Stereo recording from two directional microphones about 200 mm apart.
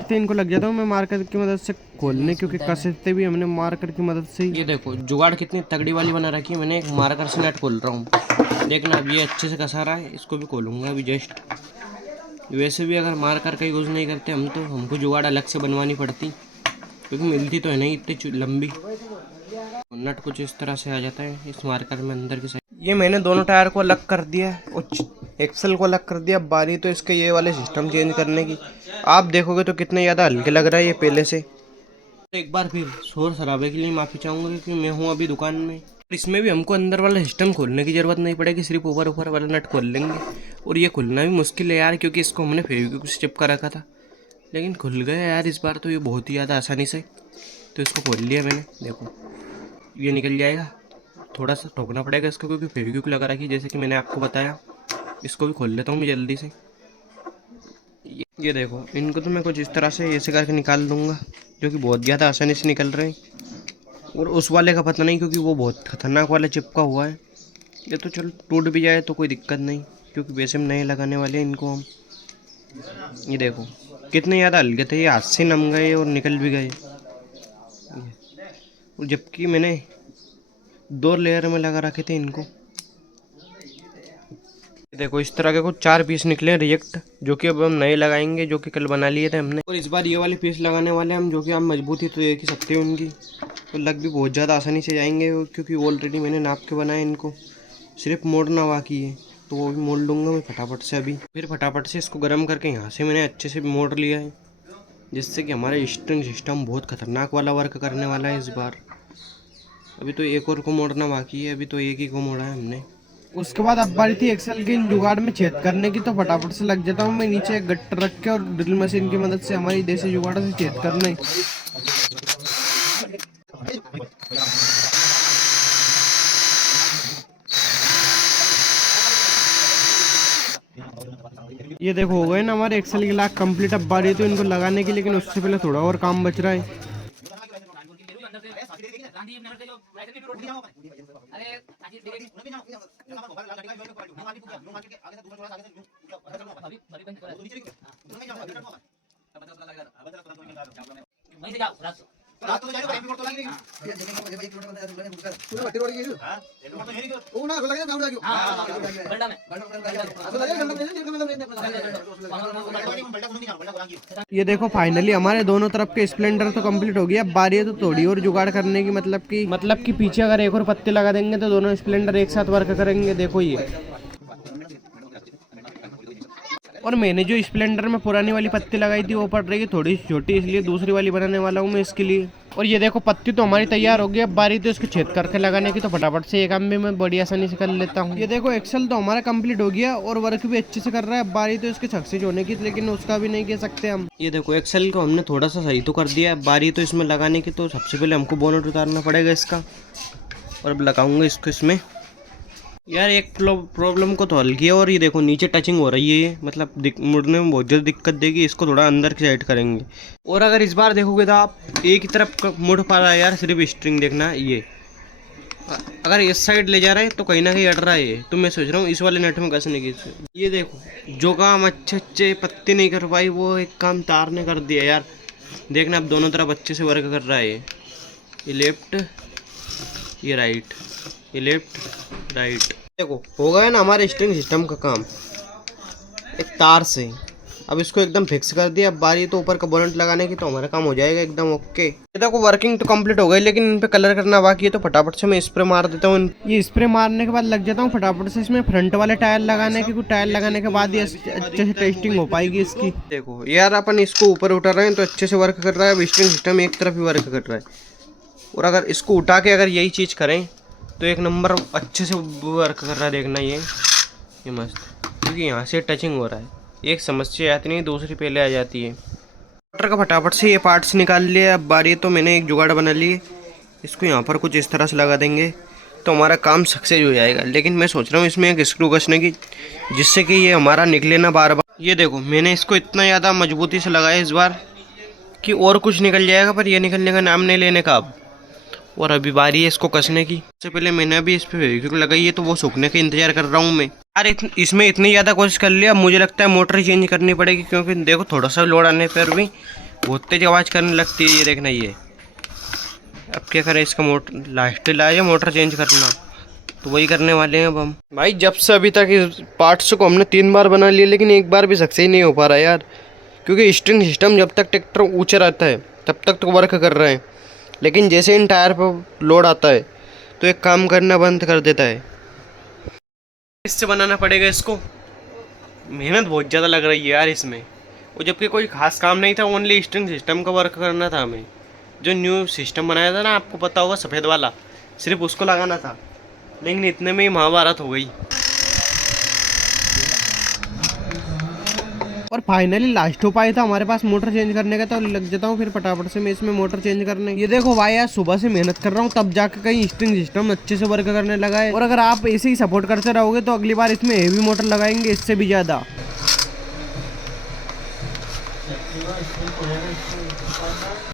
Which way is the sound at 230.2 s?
50° left (ahead or behind).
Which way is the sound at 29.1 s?
5° right (ahead or behind).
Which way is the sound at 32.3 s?
30° right (ahead or behind).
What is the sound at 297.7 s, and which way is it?
Speech, 5° left (ahead or behind).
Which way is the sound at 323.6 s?
Centre (ahead or behind).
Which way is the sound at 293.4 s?
Centre (ahead or behind).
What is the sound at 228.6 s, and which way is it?
A man's voice, 50° left (ahead or behind).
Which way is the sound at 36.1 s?
45° right (ahead or behind).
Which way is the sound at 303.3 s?
10° right (ahead or behind).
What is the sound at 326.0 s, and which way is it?
Speech, centre (ahead or behind).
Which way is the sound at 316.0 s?
5° right (ahead or behind).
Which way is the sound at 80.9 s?
40° left (ahead or behind).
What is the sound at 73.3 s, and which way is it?
Speech, 45° left (ahead or behind).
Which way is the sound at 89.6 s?
25° left (ahead or behind).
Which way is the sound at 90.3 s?
30° left (ahead or behind).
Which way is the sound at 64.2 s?
50° left (ahead or behind).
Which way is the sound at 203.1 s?
40° left (ahead or behind).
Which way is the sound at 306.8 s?
10° right (ahead or behind).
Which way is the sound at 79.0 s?
40° left (ahead or behind).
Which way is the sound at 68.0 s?
45° left (ahead or behind).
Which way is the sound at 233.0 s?
25° left (ahead or behind).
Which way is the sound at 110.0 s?
35° left (ahead or behind).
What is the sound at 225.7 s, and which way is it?
A man's voice, 50° left (ahead or behind).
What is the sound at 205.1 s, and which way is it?
Speech, 25° left (ahead or behind).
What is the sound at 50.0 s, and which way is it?
Speech, 50° right (ahead or behind).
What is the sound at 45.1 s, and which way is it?
Speech, 50° right (ahead or behind).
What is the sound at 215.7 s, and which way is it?
Speech, 50° left (ahead or behind).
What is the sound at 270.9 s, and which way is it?
Speech, 10° right (ahead or behind).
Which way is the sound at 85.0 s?
5° left (ahead or behind).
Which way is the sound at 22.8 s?
15° right (ahead or behind).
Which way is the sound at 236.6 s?
20° left (ahead or behind).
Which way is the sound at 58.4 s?
45° left (ahead or behind).